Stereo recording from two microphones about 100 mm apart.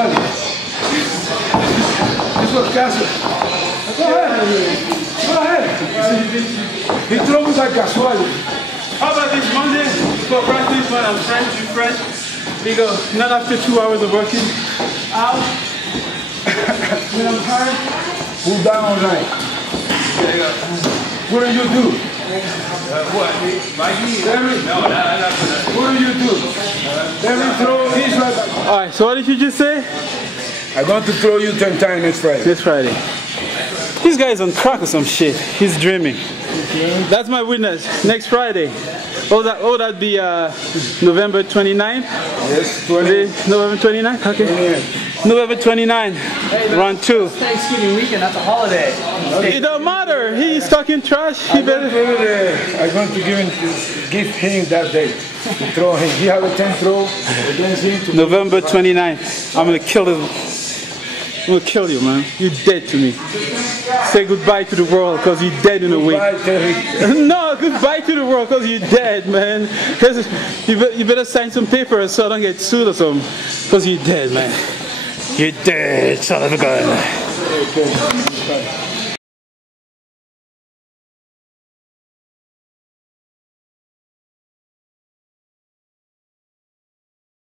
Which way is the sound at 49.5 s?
40° right (ahead or behind).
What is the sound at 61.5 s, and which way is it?
Speech, 60° right (ahead or behind).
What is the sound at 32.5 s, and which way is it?
Speech, 25° right (ahead or behind).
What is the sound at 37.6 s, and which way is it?
Speech, 35° right (ahead or behind).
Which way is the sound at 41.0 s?
30° right (ahead or behind).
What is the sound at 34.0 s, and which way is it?
Speech, 5° left (ahead or behind).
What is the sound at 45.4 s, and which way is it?
A man's voice, 10° left (ahead or behind).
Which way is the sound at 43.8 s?
20° right (ahead or behind).